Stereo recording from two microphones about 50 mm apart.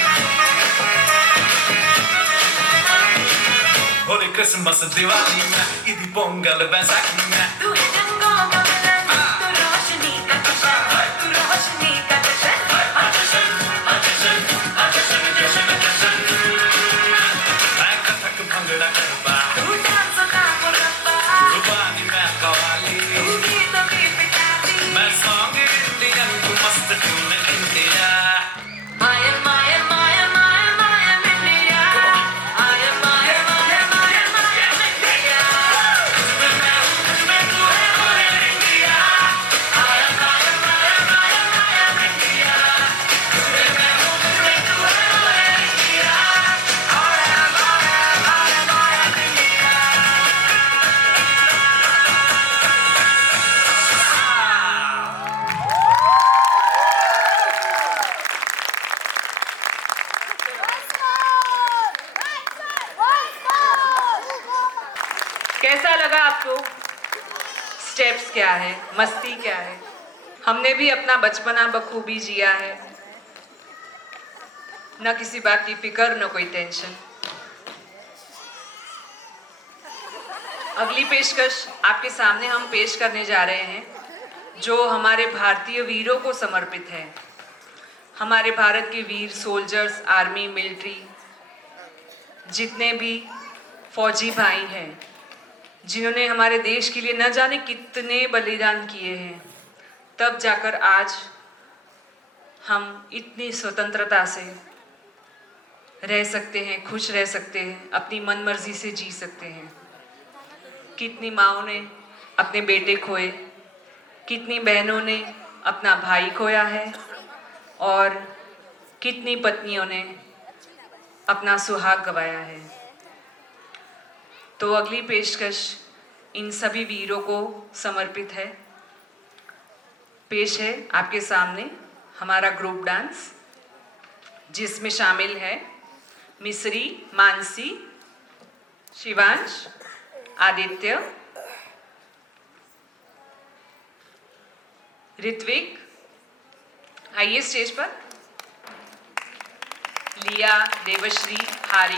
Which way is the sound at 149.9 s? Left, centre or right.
Centre.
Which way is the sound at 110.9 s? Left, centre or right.
Centre.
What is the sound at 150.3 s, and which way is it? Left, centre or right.
A woman's voice, centre.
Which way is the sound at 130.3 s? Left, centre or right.
Centre.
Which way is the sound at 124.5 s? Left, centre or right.
Centre.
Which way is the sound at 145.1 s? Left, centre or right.
Centre.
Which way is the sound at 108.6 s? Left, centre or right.
Centre.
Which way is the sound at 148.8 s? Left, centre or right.
Centre.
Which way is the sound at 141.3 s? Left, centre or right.
Right.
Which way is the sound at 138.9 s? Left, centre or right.
Centre.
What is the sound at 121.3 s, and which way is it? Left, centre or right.
A man's voice, centre.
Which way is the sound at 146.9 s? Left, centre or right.
Centre.